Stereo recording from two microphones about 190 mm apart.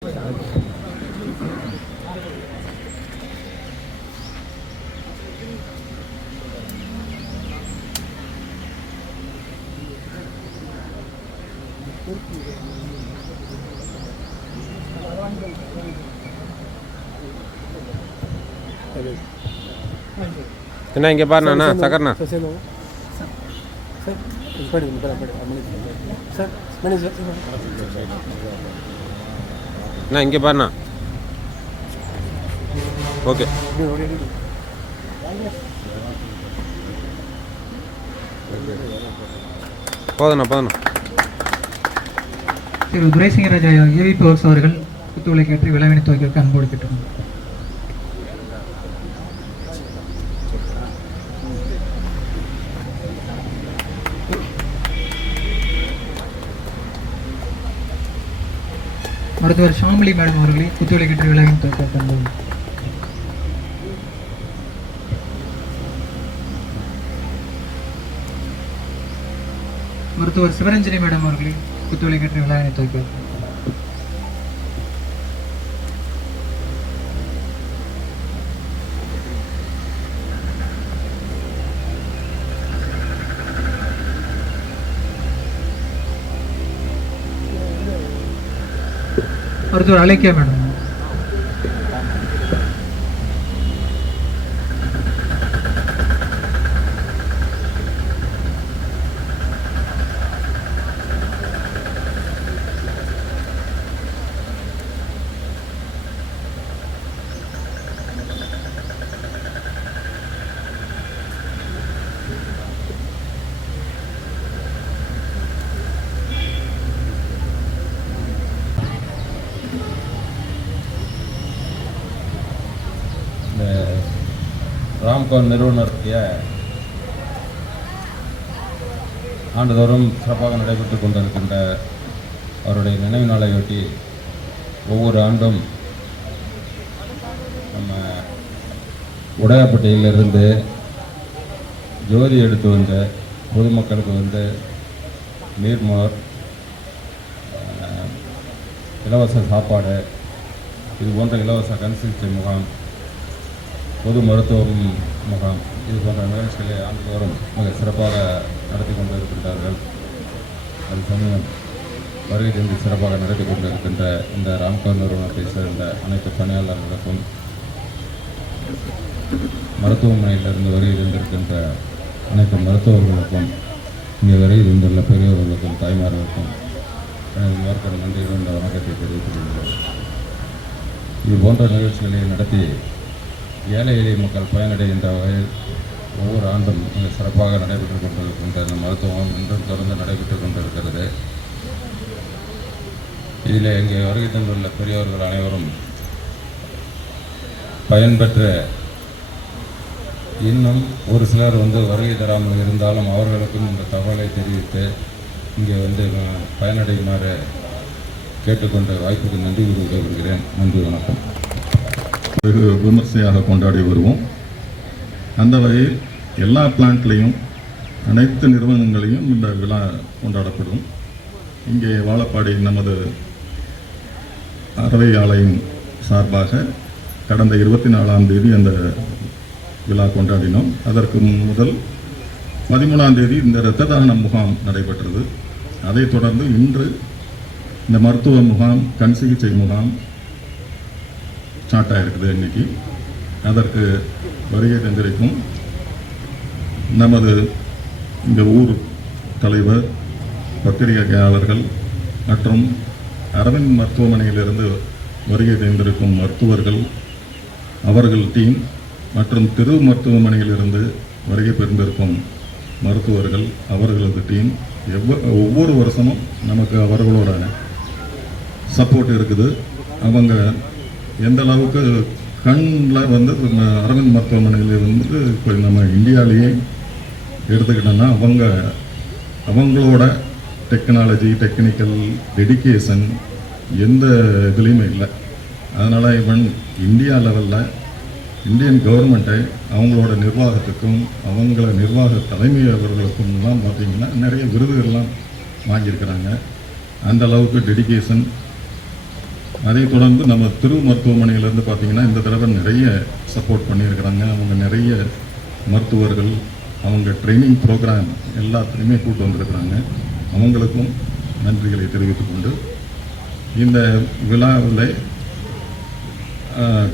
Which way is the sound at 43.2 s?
45° left (ahead or behind).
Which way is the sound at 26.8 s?
45° left (ahead or behind).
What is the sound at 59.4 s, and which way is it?
A man's voice, 45° left (ahead or behind).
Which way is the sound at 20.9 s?
Centre (ahead or behind).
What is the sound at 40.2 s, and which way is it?
Speech, centre (ahead or behind).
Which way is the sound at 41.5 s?
Centre (ahead or behind).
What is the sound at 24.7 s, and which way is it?
Speech, 50° left (ahead or behind).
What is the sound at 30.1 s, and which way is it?
Speech, centre (ahead or behind).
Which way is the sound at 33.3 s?
Centre (ahead or behind).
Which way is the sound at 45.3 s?
50° left (ahead or behind).